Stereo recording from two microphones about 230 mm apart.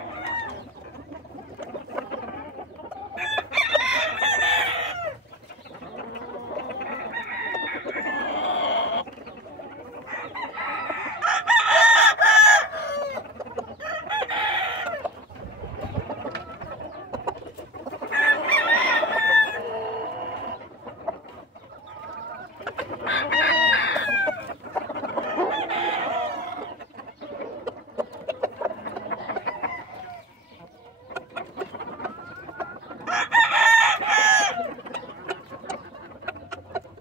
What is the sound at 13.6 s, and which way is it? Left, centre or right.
Chicken, right.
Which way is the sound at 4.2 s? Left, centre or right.
Right.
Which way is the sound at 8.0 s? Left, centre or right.
Left.